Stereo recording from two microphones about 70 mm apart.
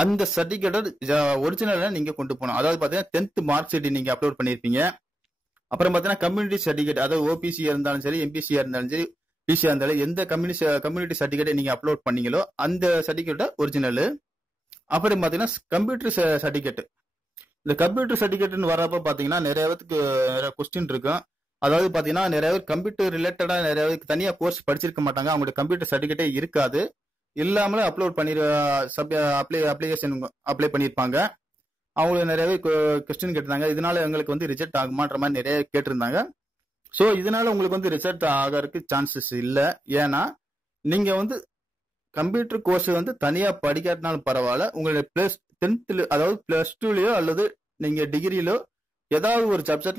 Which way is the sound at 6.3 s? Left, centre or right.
Centre.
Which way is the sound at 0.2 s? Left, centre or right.
Centre.